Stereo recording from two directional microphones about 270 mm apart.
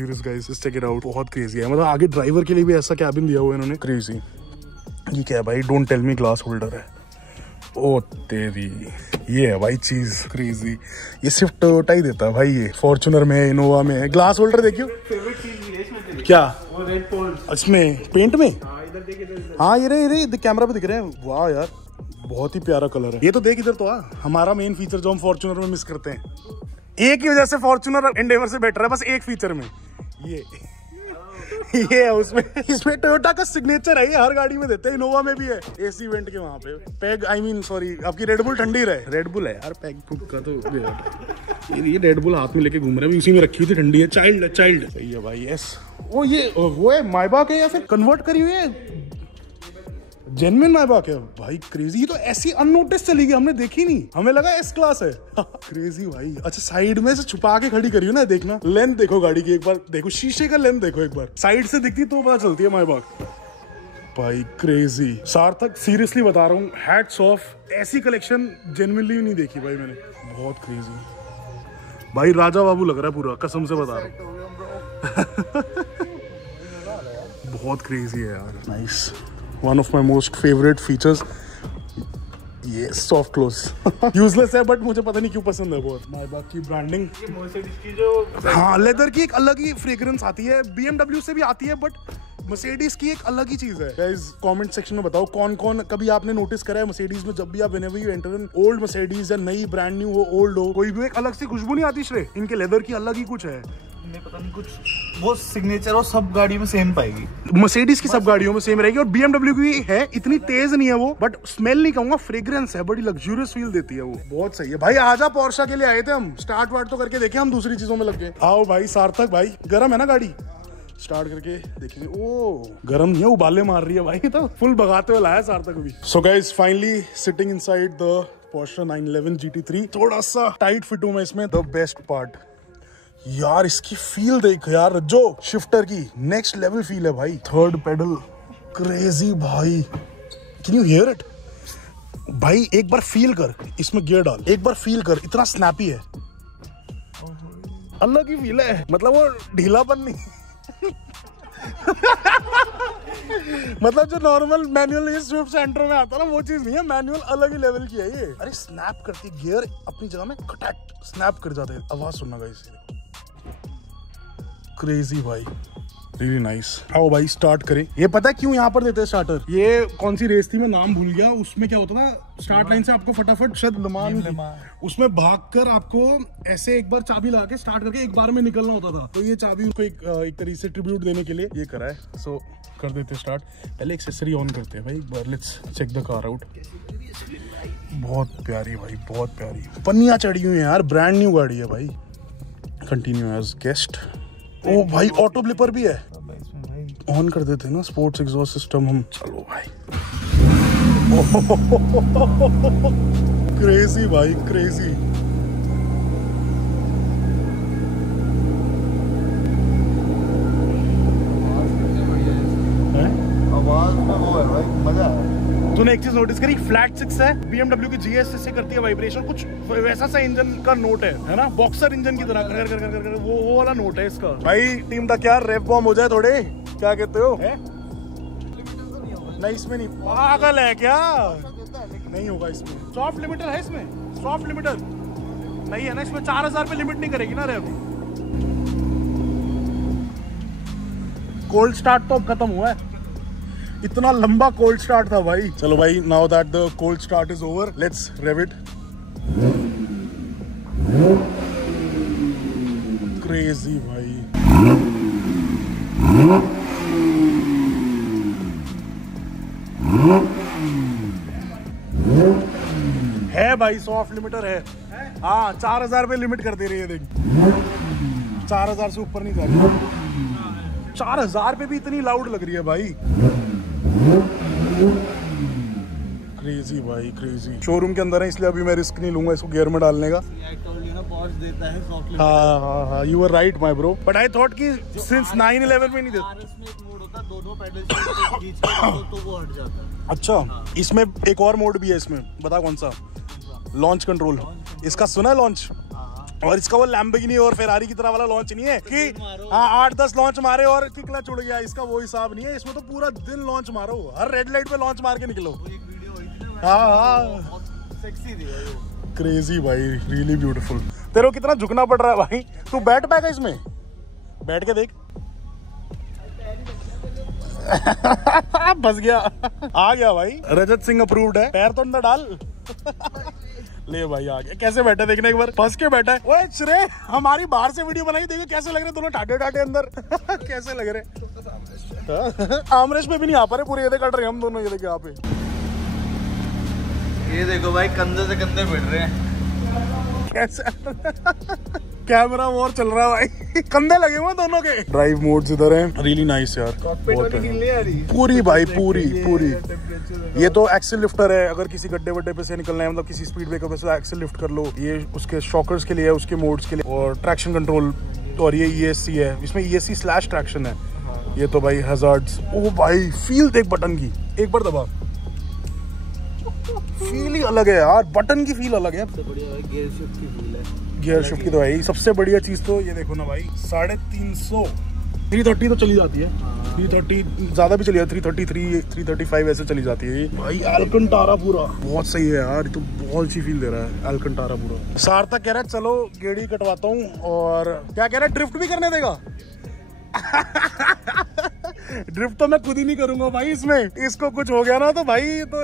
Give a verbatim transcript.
Guys, check it out, बहुत crazy है। मतलब आगे ड्राइवर के लिए भी ऐसा कैबिन दिया हुआ है इन्होंने, क्रेजी। ये क्या है भाई, don't tell me glass holder है। ओ तेरी, ये है भाई चीज, क्रेजी। ये सिर्फ टोयोटा ही देता है भाई, ये फॉर्च्यूनर में, इनोवा में ग्लास होल्डर देखियो। क्या वो रेड पोल, इसमें पेंट में, हाँ ये रहे, ये कैमरा पे दिख रहे हैं। वाह यार, बहुत ही प्यारा कलर है ये तो। देख इधर तो आ, हमारा मेन फीचर जो हम फॉर्च्यूनर में मिस करते हैं, एक ही वजह से फॉर्च्यूनर एंडेवर से बेटर है, बस एक फीचर में, ये ये है उसमें। इसमें टोयोटा का सिग्नेचर है, ये हर गाड़ी में देते हैं, इनोवा में भी है। एसी वेंट के वहाँ पे पैग, आई मीन सॉरी, आपकी रेडबुल ठंडी रहे, रेडबुल है यार, पैग का तो ये रेडबुल हाथ में लेके घूम रहे हैं, उसी में रखी हुई थी, ठंडी है। चाइल्ड चाइल्ड सही है भाई, यस। वो ये वो है मायबाक है या फिर कन्वर्ट करी हुई है, जेन्युइन मायबाक है भाई, क्रेजी। ये तो ऐसी अननोटिस चली गई, हमने देखी नहीं, हमें लगा एस क्लास है। क्रेजी भाई। अच्छा साइड में से छुपा के खड़ी करी हो ना, देखना लेंथ देखो गाड़ी की, एक बार देखो शीशे का लेंथ देखो एक बार, साइड से दिखती तो पता चलती है मायबाक भाई, क्रेजी। सार्थक सीरियसली बता रहा हूँ, हैट्स ऑफ, ऐसी कलेक्शन जेन्युइनली नहीं देखी भाई मैंने, बहुत क्रेजी भाई। राजा बाबू लग रहा है पूरा, कसम से बता रहा हूँ। बहुत क्रेजी है यार, nice. One of my most favourite features ये सॉफ्ट क्लोज। यूजलेस है बट मुझे पता नहीं क्यों पसंद है बहुत। मायबाक की ब्रांडिंग, की जो हाँ लेदर की एक अलग ही फ्रेग्रेंस आती है, बीएमडब्ल्यू से भी आती है बट मर्सिडीज की एक अलग ही चीज है। गाइस कमेंट सेक्शन में बताओ कौन कौन कभी आपने नोटिस करा है मर्सिडीज में, जब भी आप whenever you enter in old Mercedes या नई ब्रांड न्यू हो, ओल्ड हो, कोई भी एक अलग सी खुशबू नहीं आती श्रेय, इनके लेदर की अलग ही कुछ है, पता नहीं कुछ वो सिग्नेचर और सब गाड़ियों में सेम पाएगी। मर्सिडीज की सब गाड़ियों में सेम रहेगी और बीएमडब्ल्यू की है, इतनी तेज नहीं है वो, बट स्मेल नहीं कहूंगा, फ्रेग्रेंस है, बड़ी लग्जूरियस फील देती है वो, बहुत सही है भाई। आजा पोर्शा के लिए आए थे हम, स्टार्ट वार्ट तो करके देखे, हम दूसरी चीजों में लग गए। आओ भाई सार्थक भाई, गर्म है ना गाड़ी, स्टार्ट करके देखेंगे। ओ गरम नहीं है, उबाले मार रही है भाई, तो फुल भगाते हुए लाया सार्थक भी। So guys finally sitting inside the Portia nine eleven G T three, थोड़ा सा टाइट फिट हूं मैं इसमें। द बेस्ट पार्ट यार, इसकी फील देख यार, जो शिफ्टर की नेक्स्ट लेवल फील है भाई। थर्ड पेडल क्रेजी भाई, कैन यू हियर इट भाई, एक बार फील कर, इसमें गियर डाल, एक बार फील कर, इतना स्नैपी है, अलग ही फील है, मतलब वो ढीलापन नहीं। मतलब जो नॉर्मल मैनुअल स्विफ्ट सेंटर में आता है ना, वो चीज नहीं है, मैनुअल अलग ही लेवल की है ये। अरे स्नैप करती, गियर अपनी जगह में कटैट स्नैप कर जाते हैं, आवाज सुनना गाइस, क्रेजी भाई, रियली नाइस। आओ भाई स्टार्ट करें। ये पता है क्यों यहाँ पर देते हैं स्टार्टर, ये कौन सी रेस थी मैं नाम भूल गया, उसमें क्या होता था, स्टार्ट लाइन से आपको फटाफट शायद लमान, उसमें भागकर आपको ऐसे एक बार चाबी लगा के स्टार्ट करके एक बार में निकलना होता था, तो ये चाबी उसको एक, एक तरीके से ट्रिब्यूट देने के लिए ये करा है। सो कर देते स्टार्ट, पहले एक्सेसरी ऑन करते हैं भाई एक बार, let's check the car out. बहुत प्यारी भाई, बहुत प्यारी, पन्नियां चढ़ी हुई है यार, ब्रांड न्यू गाड़ी है भाई। Continue as guest. ओ भाई ऑटो ब्लिपर भी है, ऑन कर देते हैं ना, स्पोर्ट्स एग्जॉस्ट सिस्टम हम। चलो भाई क्रेजी भाई क्रेजी। आवाज में वो है भाई, मजा है। तूने एक चीज नोटिस करी, फ्लैट सिक्स है, B M W की G S से करती है वाइब्रेशन, कुछ वैसा सा इंजन का नोट है, है ना, बॉक्सर इंजन की तरह कर कर कर कर, कर वो वो वाला नोट है इसका। भाई टीम दा क्या रेप बॉम्ब हो जाए थोड़े, क्या कहते हो? है? नहीं इसमें नहीं, पागल है क्या? नहीं होगा इसमें। सॉफ्ट लिमिटर है इसमें, सॉफ्ट लिमिटर नहीं है ना इसमें, चार हजार पे लिमिट नहीं करेगी ना रेप। कोल्ड स्टार्ट तो खत्म हुआ है, इतना लंबा कोल्ड स्टार्ट था भाई। चलो भाई, now that the cold start is over, let's rev it. Crazy भाई। है भाई, सॉफ्ट लिमिटर है। हाँ, चार हजार पे लिमिट कर दे रही है, देख चार हजार से ऊपर नहीं जा रही। चार हजार पे भी इतनी लाउड लग रही है भाई। क्रेजी भाई क्रेजी। शोरूम के अंदर है इसलिए अभी मैं रिस्क नहीं लूंगा इसको गियर में डालने का। देता है सॉफ्ट। हाँ हाँ हाँ, you are right my bro, but I thought कि सिंस नाइन इलेवन में नहीं देता। दोनों पैडल से बीच में तो वो हट जाता है। अच्छा, हाँ। इसमें एक और मोड भी है इसमें, बता कौन सा? Launch control. इसका सुना है लॉन्च? और इसका वो लैम्बोर्गिनी और फेरारी की तरह वाला लॉन्च नहीं है कि हाँ आठ दस लॉन्च मारे और कि क्लच उड़ गया, इसका वो हिसाब नहीं है। इसमें तो पूरा दिन लॉन्च मारो, हर रेड लाइट पे लॉन्च मार के निकलो। हाँ हाँ, सेक्सी थी वो। क्रेजी भाई, रियली ब्यूटीफुल। तेरे को कितना झुकना पड़ रहा है भाई, तू बैठ पाएगा इसमें? बैठ के देख। फंस गया। आ गया भाई, रजत सिंह अप्रूव्ड है। पैर तो अंदर डाल। ले भाई आ गया। कैसे बैठा देखने एक बार, फंस के बैठा है। ओए श्रे, हमारी बाहर से वीडियो बनाई, देखो कैसे लग रहे दोनों टाटे टाटे अंदर। कैसे लग रहे? आमरेश पे भी नहीं आ पा रहे पूरे, ये कट रहे हम दोनों। ये देखो यहाँ पे, ये देखो भाई कंधे से कंधे भिड़ रहे हैं। कैसे कैमरा वॉर चल रहा है भाई, कंधे लगे हुए दोनों के। ड्राइव मोड्स इधर हैं, रियली नाइस यार। पूरी भाई पूरी पूरी। ये तो एक्सेल लिफ्टर है, अगर किसी गड्ढे वड्डे पे से निकलना है, मतलब किसी स्पीड ब्रेकर पे से एक्सेल लिफ्ट कर लो। ये उसके शॉकर्स के लिए है, उसके मोड्स के लिए। और ट्रैक्शन कंट्रोल, और ये ई एस सी है, इसमें E S C slash traction है। ये तो भाई हजार्ड्स। ओ भाई फील देख बटन की, एक बार दबा, फील ही अलग है यार, बटन की फील अलग है। सबसे बढ़िया भाई गियर शिफ्ट की फील है। गियर शिफ्ट की तो भाई सबसे बढ़िया चीज तो ये देखो ना भाई, साढ़े तीन सौ थ्री थर्टी तो चली जाती है। थ्री थर्टी ज्यादा भी चली जाती है, three thirty three three thirty five ऐसे चली जाती है भाई। अल्कंटारा पूरा बहुत सही है यार, ये तो बहुत अच्छी फील दे रहा है अल्कंटारा पूरा। सार्थक कह रहा है चलो गेड़ी कटवाता हूँ, और क्या कह रहा है, ड्रिफ्ट भी करने देगा। ड्रिफ्ट तो मैं खुद ही नहीं करूंगा भाई, इसमें इसको कुछ हो गया ना तो भाई तो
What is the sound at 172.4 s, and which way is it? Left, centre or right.
Speech, right.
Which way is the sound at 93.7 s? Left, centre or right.
Left.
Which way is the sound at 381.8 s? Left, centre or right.
Centre.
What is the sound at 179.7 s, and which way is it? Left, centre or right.
Speech, right.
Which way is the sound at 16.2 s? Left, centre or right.
Left.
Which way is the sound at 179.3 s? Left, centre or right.
Right.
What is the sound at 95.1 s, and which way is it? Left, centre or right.
A man's voice, left.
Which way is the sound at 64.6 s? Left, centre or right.
Left.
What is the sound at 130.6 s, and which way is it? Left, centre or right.
Speech, left.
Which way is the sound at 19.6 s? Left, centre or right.
Left.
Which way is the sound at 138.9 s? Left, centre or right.
Left.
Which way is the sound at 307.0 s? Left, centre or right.
Left.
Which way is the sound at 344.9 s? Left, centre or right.
Centre.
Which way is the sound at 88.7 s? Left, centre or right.
Left.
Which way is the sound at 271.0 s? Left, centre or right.
Centre.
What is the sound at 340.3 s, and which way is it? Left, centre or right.
Speech, centre.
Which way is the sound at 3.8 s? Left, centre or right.
Centre.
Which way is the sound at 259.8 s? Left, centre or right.
Centre.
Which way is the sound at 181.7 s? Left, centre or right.
Centre.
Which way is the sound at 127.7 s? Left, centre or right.
Left.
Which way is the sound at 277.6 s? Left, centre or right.
Centre.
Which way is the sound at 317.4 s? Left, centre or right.
Centre.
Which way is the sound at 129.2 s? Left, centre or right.
Left.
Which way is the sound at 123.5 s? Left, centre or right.
Left.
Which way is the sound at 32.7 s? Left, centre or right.
Centre.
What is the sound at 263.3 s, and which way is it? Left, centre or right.
Speech, centre.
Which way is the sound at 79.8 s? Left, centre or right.
Left.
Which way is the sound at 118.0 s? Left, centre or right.
Left.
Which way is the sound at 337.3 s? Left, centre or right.
Centre.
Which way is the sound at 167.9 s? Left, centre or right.
Centre.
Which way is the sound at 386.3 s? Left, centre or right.
Left.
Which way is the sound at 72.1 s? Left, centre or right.
Centre.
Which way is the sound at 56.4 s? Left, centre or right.
Left.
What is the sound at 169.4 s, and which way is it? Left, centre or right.
Speech, centre.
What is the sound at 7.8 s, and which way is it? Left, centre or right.
Speech, centre.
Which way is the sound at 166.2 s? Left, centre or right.
Left.